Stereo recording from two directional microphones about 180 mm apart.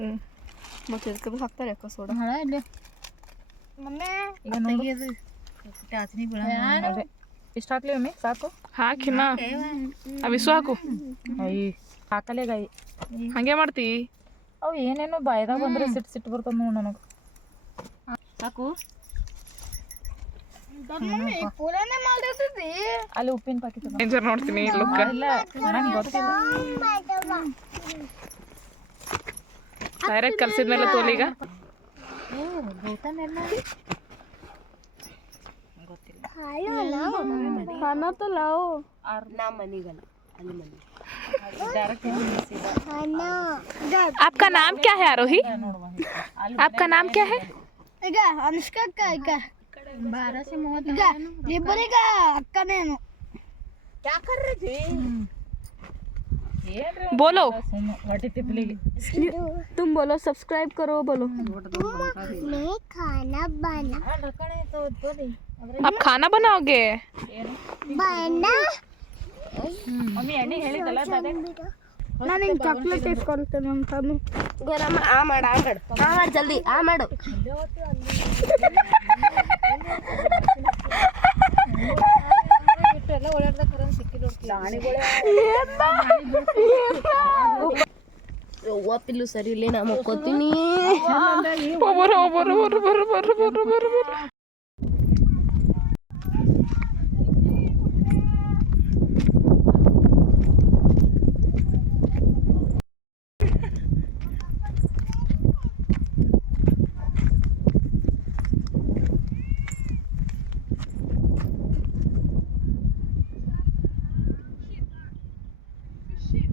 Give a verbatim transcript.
ಮತ್ತೆ ಇದಕ್ಕೆ ಹಾಕ್ತಾರೆ ಯಾಕೋ ಸೋಡಾ ಹಳ ಇಲ್ಲ ಮಮ್ಮಿ ಈಗ ನೋಡಿ ಅದು ಟಾಚನಿ ಬಿಡ ಅದೇ ಇಷ್ಟ ಹಾಕ್ಲಿ ಮಮ್ಮಿ ಸಾಕು ಹಾಕಿನ ಅವಿಸು ಹಾಕು ಅಯ್ಯ ಹಾಕಲೇ ಗಾಯಿ ಹಂಗೆ ಮಾಡ್ತಿ ಅವು ಏನೇನೋ ಬಾಯ್ದಾಗ ಬಂದ್ರೆ ಸಿಟ್ಟು ಸಿಟ್ಟು ಬರ್ತದೆ ನೋಡಿ ನನಗೆ ಸಾಕು ಅಲ್ಲಿ ಉಪ್ಪಿನ ಪಾಕಿಟ್ ನೋಡ್ತೀನಿ ಡೈರೆಕ್ಟ್ ಕಲ್ಸಿದ್ಮೇಲೆ ತೋಲಿಗ आपका नाम क्या है आरोही आपका नाम क्या है अनुष्का का बारह से मोहत ये बोलेगा अक्का ने क्या कर रहे थे बोलो तुम बोलो सब्सक्राइब करो बोलो मैं खाना बना अब खाना बनाओगे बना मम्मी एनी ಹೇಳಿದಲ್ಲ ಅದೇ ನಾನು ಇಂತ ಚಾಕ್ಲೇಟ್ ಇಸ್ಕೊಂತೀನಿ ಅಂತ ಗರಮ ಆ ಮಾಡ ಆ ಮಾಡು ಆ ಮಾಡು ಜಲ್ದಿ ಆ ಮಾಡು ಎಲ್ಲ ಓಡಾಡ್ದ ಕರ ಸಿಕ್ಕಿಲ್ಲ ಪ್ರಾಣಿಗಳೇ ಅವ್ವ ಪಿಲ್ಲು ಸರಿ ಇಲ್ಲ ನಾ ಮಕ್ಕೋತೀನಿ ಬರ ಬರ ಬರ ಬರ ಬರ ಬರ ಬರ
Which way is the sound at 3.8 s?
5° right (ahead or behind).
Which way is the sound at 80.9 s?
10° left (ahead or behind).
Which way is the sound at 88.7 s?
45° left (ahead or behind).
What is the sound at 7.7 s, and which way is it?
Speech, 10° right (ahead or behind).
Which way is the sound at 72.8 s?
25° right (ahead or behind).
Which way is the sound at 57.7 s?
35° right (ahead or behind).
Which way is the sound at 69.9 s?
25° right (ahead or behind).